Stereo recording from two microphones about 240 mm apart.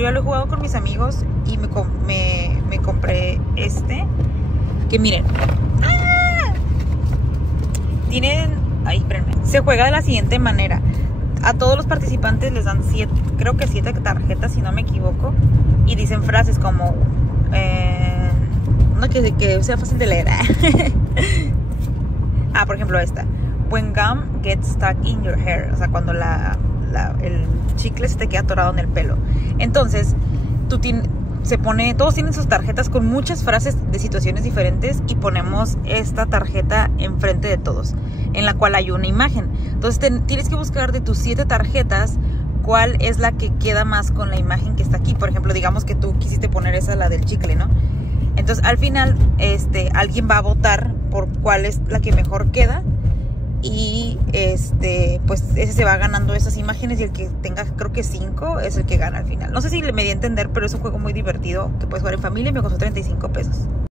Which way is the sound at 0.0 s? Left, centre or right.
Centre.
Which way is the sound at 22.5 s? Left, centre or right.
Centre.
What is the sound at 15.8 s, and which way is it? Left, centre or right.
Speech, centre.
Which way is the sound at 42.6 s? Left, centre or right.
Centre.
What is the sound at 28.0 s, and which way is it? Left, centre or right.
Speech, centre.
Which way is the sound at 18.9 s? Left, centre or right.
Centre.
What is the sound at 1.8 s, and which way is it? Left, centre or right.
Speech, centre.